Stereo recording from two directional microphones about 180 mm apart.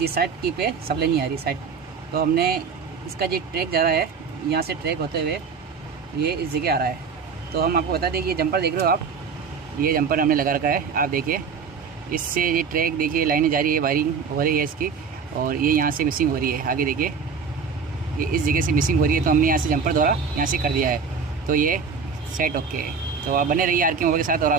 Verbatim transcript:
इस साइड की पे सप्लाई नहीं आ रही साइड, तो हमने इसका जो ट्रैक जा रहा है यहाँ से ट्रैक होते हुए ये इस जगह आ रहा है। तो हम आपको बता दें कि ये जंपर देख रहे हो आप, ये जंपर हमने लगा रखा है। आप देखिए इससे ये ट्रैक देखिए लाइनें जा रही है, वायरिंग हो रही है इसकी, और ये यहाँ से मिसिंग हो रही है। आगे देखिए ये इस जगह से मिसिंग हो रही है, तो हमने यहाँ से जंपर द्वारा यहाँ से कर दिया है। तो ये सेट ओके है। तो आप बने रहिए आर के मोबाइल के साथ और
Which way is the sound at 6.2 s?
60° right (ahead or behind).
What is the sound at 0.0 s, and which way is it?
Speech, 60° right (ahead or behind).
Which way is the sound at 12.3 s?
50° right (ahead or behind).